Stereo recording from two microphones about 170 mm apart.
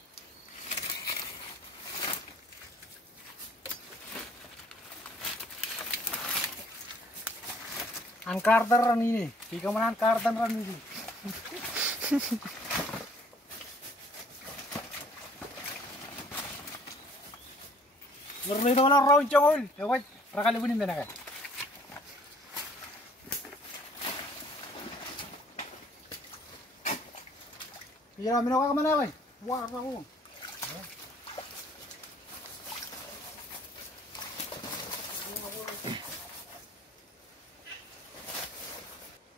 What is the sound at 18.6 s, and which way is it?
Speech, 45° left (ahead or behind).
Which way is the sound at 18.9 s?
25° left (ahead or behind).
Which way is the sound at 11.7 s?
10° right (ahead or behind).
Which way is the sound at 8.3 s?
10° left (ahead or behind).